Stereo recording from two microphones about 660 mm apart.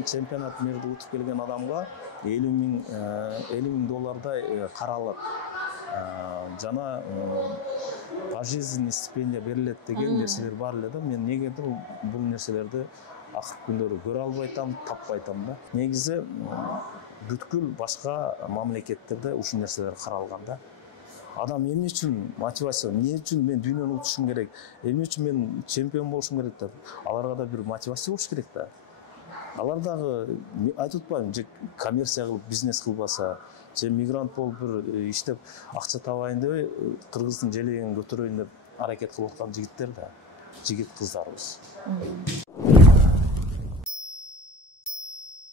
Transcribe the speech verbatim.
Чемпионат өнерді өтіп келген адамға элүү миң доллардай қаралып, жана пожизненный стипендия берилет деген нерселер бар эле да. Мен негедир бул нерселерди акыркы күндөрү көрө албайтам, таппайтам да. Негизи бүткүл башка мамлекеттерде ушул нерселер каралган да. Адам эмне үчүн мотивация, эмне үчүн мен дүйнөнү утушум керек, эмне үчүн мен чемпион болушум керек деп, аларга да бир мотивация болуш керек да. Алар дагы айтып атпайбы, же коммерция кылып, бизнес кылбаса, же мигрант болуп бир иштеп акча табайын деп, кыргыздын желегин көтөрөйүн деп аракет кылып аткан жигиттер да, жигит кыздарыбыз.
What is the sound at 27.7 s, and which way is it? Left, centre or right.
Speech, left.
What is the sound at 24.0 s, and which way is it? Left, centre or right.
Speech, left.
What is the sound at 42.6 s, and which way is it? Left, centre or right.
Whoosh, centre.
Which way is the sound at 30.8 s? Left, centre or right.
Left.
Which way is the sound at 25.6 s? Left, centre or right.
Left.